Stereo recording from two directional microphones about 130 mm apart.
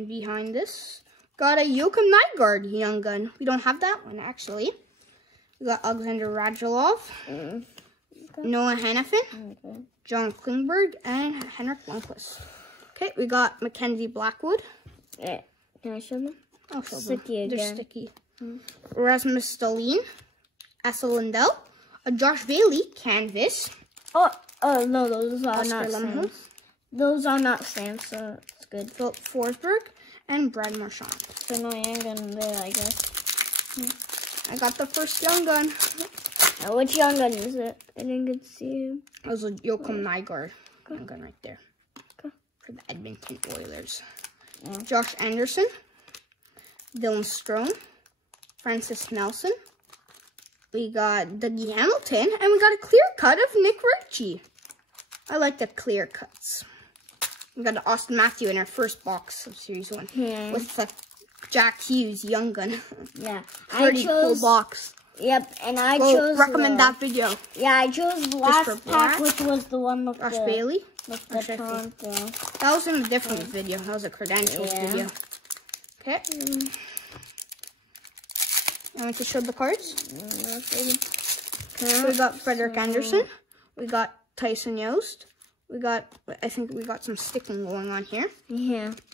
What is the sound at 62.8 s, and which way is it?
Speech, 45° right (ahead or behind).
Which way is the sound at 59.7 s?
40° right (ahead or behind).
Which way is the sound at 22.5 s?
25° right (ahead or behind).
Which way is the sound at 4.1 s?
50° right (ahead or behind).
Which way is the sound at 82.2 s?
20° right (ahead or behind).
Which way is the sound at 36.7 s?
5° left (ahead or behind).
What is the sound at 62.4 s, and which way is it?
A woman's voice, 25° right (ahead or behind).